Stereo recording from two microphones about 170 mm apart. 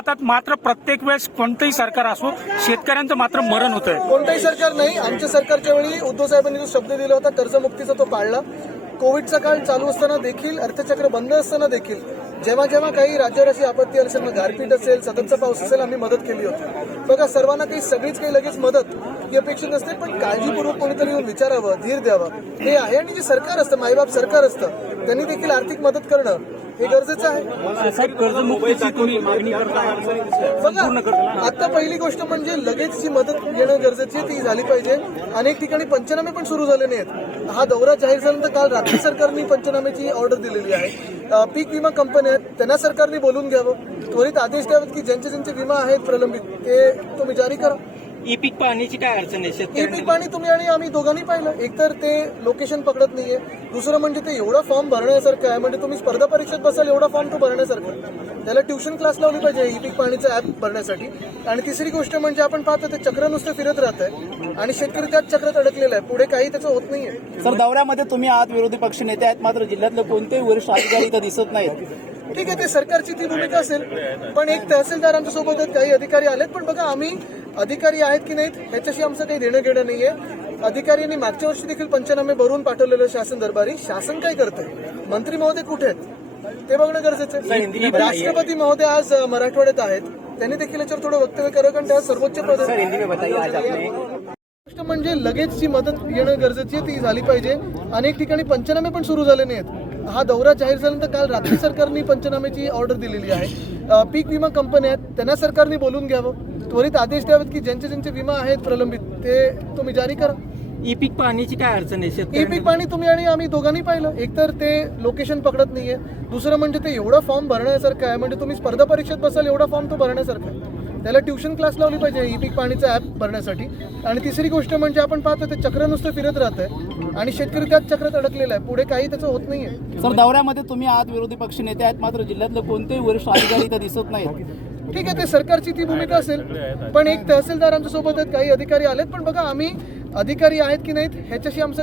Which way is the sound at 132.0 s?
35° left (ahead or behind).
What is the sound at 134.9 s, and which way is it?
Speech, 5° right (ahead or behind).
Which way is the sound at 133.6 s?
55° left (ahead or behind).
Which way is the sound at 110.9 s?
75° right (ahead or behind).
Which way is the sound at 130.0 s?
30° left (ahead or behind).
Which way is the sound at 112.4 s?
5° right (ahead or behind).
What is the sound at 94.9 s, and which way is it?
Speech, 5° right (ahead or behind).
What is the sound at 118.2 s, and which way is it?
Speech, 5° right (ahead or behind).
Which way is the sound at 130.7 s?
55° left (ahead or behind).